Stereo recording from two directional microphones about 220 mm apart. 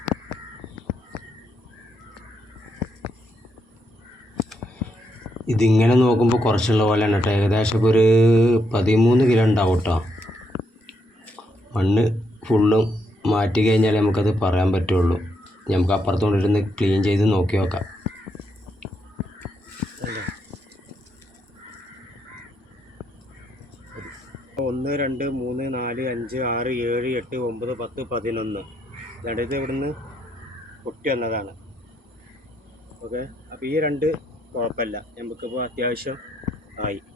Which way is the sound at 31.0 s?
40° right (ahead or behind).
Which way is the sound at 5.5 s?
Centre (ahead or behind).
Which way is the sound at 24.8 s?
40° right (ahead or behind).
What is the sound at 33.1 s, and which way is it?
Speech, 40° right (ahead or behind).